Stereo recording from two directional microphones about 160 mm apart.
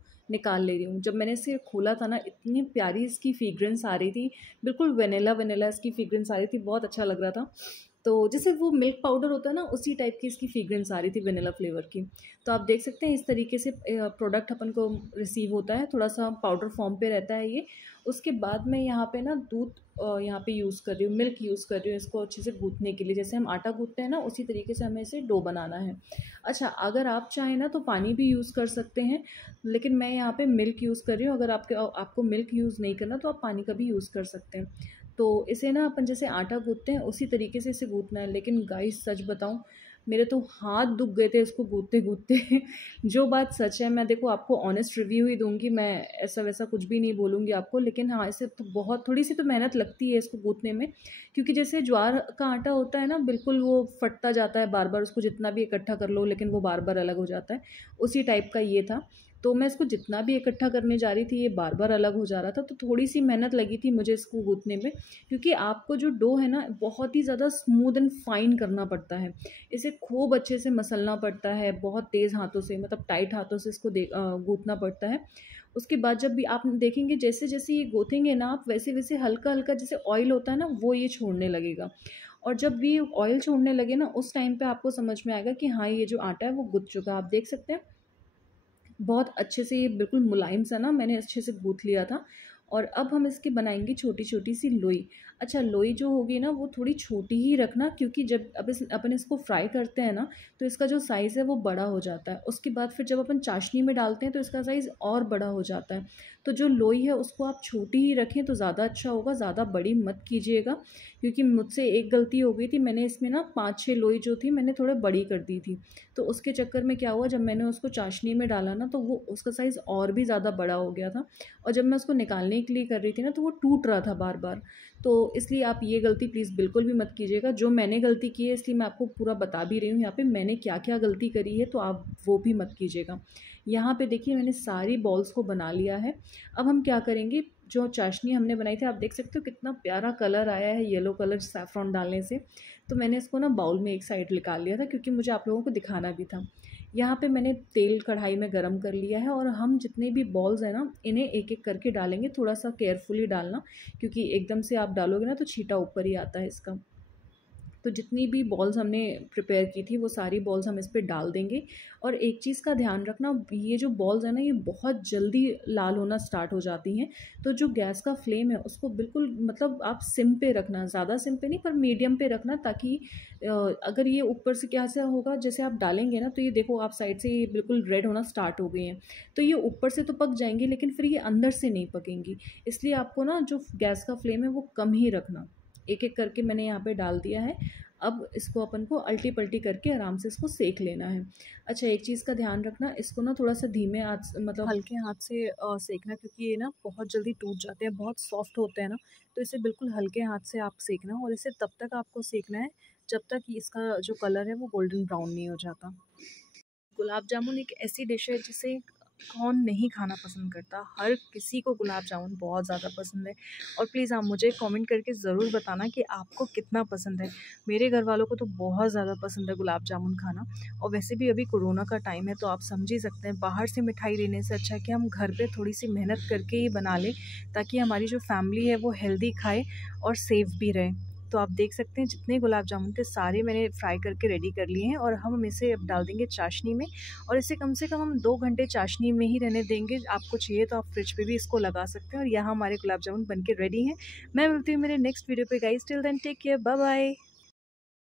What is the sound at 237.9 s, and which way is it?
Speech, 10° right (ahead or behind).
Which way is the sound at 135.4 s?
20° left (ahead or behind).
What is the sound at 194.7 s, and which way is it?
Speech, 5° left (ahead or behind).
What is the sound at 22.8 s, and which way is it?
Speech, 20° left (ahead or behind).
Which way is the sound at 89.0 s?
20° left (ahead or behind).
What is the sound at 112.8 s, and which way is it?
Speech, 20° left (ahead or behind).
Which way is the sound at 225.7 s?
5° left (ahead or behind).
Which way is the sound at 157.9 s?
20° left (ahead or behind).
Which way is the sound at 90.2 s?
20° left (ahead or behind).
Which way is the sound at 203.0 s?
5° right (ahead or behind).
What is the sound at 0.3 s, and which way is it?
A woman's voice, 20° left (ahead or behind).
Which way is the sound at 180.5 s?
25° left (ahead or behind).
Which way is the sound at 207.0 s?
Centre (ahead or behind).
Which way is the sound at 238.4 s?
Centre (ahead or behind).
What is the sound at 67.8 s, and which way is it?
A woman's voice, 20° left (ahead or behind).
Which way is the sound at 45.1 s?
20° left (ahead or behind).